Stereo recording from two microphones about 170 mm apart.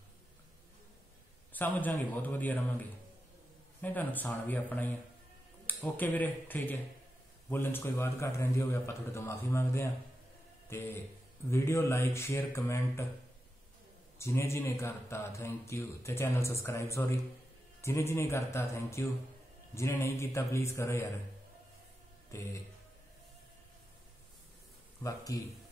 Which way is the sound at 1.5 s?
10° left (ahead or behind).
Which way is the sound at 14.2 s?
15° left (ahead or behind).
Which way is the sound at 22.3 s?
20° left (ahead or behind).